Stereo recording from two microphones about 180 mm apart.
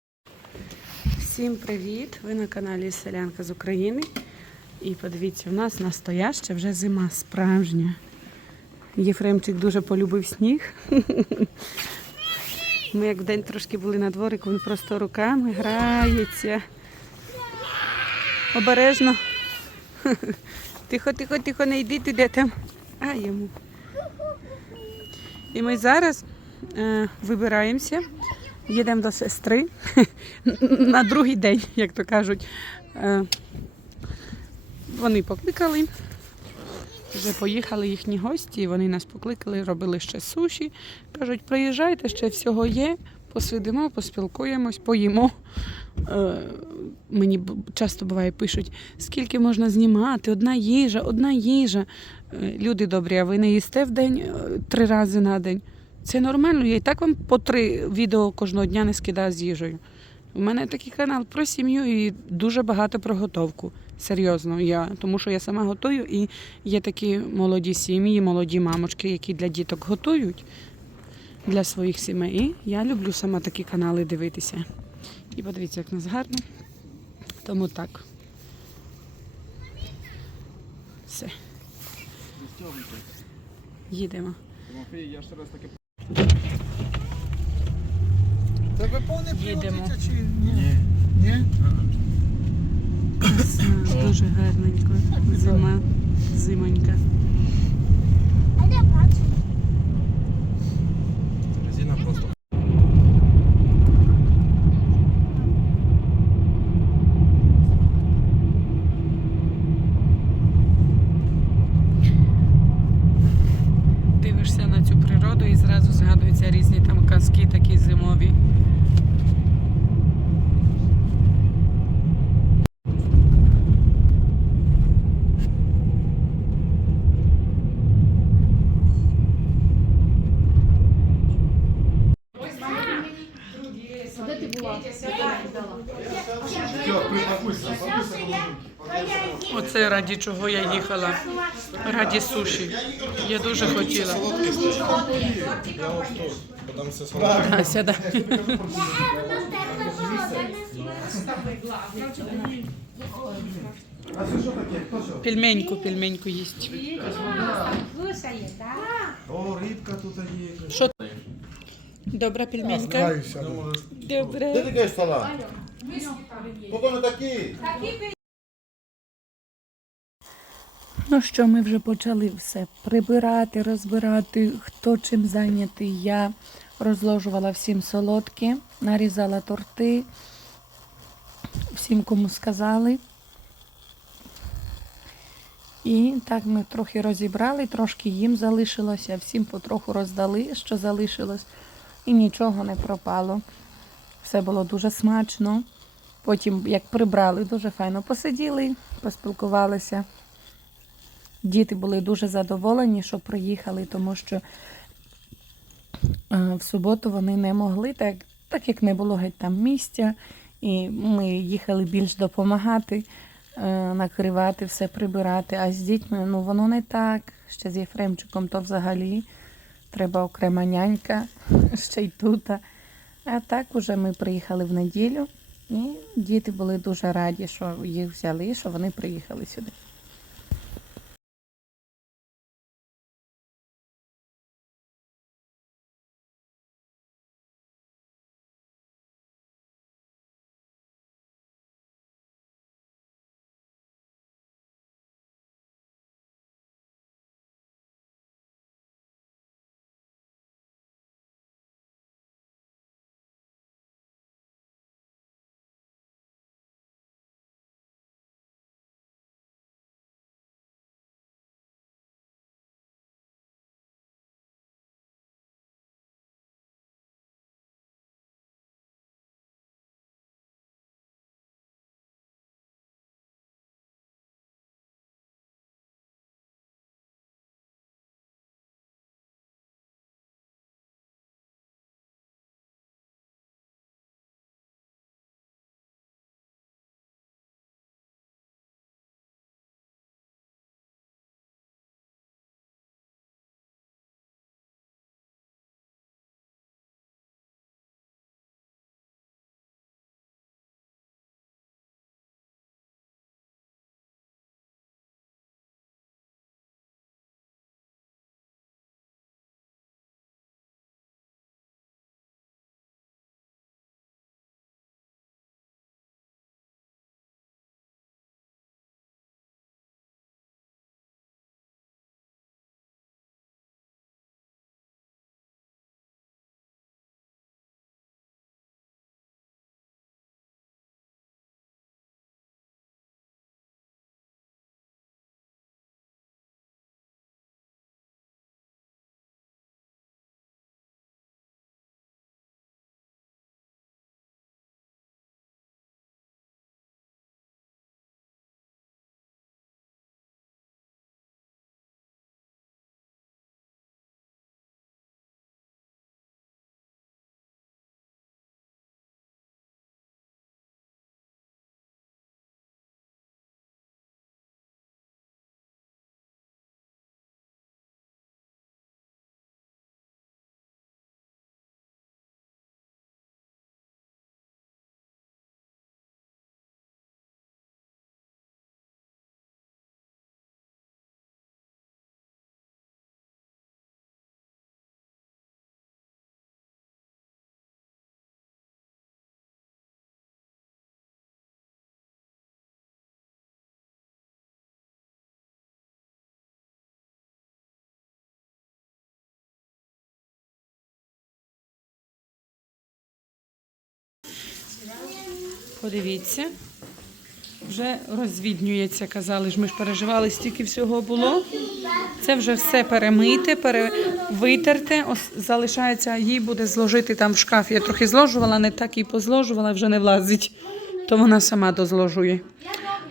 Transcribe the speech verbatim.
Всім привіт! Ви на каналі Селянка з України. І подивіться, у нас настояща вже зима справжня. Єфремчик дуже полюбив сніг. Ми як вдень трошки були на дворику, він просто руками грається. Обережно. Тихо, тихо, тихо, не йди туди там. А йому. І ми зараз е, вибираємося, їдемо до сестри на другий день, як то кажуть. Е, вони покликали, вже поїхали їхні гості, вони нас покликали, робили ще суші. Кажуть, приїжджайте, ще всього є, посидимо, поспілкуємось, поїмо. Е, мені часто буває пишуть, скільки можна знімати, одна їжа, одна їжа. Е, люди добрі, а ви не їсте в день три рази на день? Це нормально, я і так вам по три відео кожного дня не скидаю з їжею. У мене такий канал про сім'ю і дуже багато про готовку. Серйозно, я, тому що я сама готую і є такі молоді сім'ї, молоді мамочки, які для діток готують, для своїх сімей. І я люблю сама такі канали дивитися. І подивіться, як нас гарно. Тому так. Все. Їдемо. Я ще раз таки... Це ви повне приводиться чи ні? Ні? Дуже гарненько. Зима, зимонька. А де бачу? Резина просто. Дивишся на цю природу і зразу згадуються різні там казки такі зимові. Оце раді чого я їхала, раді суші. Я дуже хотіла. А, сяда. Пельменьку, пельменьку їсть. О, рибка тут є. Що? Добра пельменька. Добре. Де ти кажеш салат? Поки не такі. Ну що, ми вже почали все прибирати, розбирати, хто чим зайнятий. Я розложувала всім солодкі, нарізала торти, всім кому сказали. І так ми трохи розібрали, трошки їм залишилося, всім потроху роздали, що залишилось. І нічого не пропало. Все було дуже смачно. Потім, як прибрали, дуже файно посиділи, поспілкувалися. Діти були дуже задоволені, що приїхали, тому що в суботу вони не могли, так, так як не було геть там місця. І ми їхали більш допомагати, накривати, все прибирати. А з дітьми, ну воно не так. Ще з Єфремчиком то взагалі треба окрема нянька, ще й тут. А так уже ми приїхали в неділю. І діти були дуже раді, що їх взяли, що вони приїхали сюди. Подивіться, вже розвіднюється, казали ж, ми ж переживали, стільки всього було. Це вже все перемийте, пере... витерте, ось залишається, їй буде зложити там в шкаф. Я трохи зложувала, не так і позложувала, вже не влазить, то вона сама дозложує.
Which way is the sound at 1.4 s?
5° left (ahead or behind).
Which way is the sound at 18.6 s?
20° right (ahead or behind).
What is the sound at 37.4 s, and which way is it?
Speech, 5° right (ahead or behind).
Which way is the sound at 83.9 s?
5° left (ahead or behind).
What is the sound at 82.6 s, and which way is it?
Speech, 35° left (ahead or behind).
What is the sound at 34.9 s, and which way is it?
Speech, centre (ahead or behind).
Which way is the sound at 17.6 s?
30° left (ahead or behind).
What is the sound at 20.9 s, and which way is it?
Speech, centre (ahead or behind).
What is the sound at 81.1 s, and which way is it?
Dog, centre (ahead or behind).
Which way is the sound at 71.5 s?
Centre (ahead or behind).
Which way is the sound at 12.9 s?
Centre (ahead or behind).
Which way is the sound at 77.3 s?
Centre (ahead or behind).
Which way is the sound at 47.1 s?
5° right (ahead or behind).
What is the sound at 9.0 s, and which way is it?
Speech, 15° right (ahead or behind).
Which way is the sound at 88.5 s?
35° left (ahead or behind).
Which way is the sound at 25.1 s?
Centre (ahead or behind).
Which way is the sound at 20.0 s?
5° right (ahead or behind).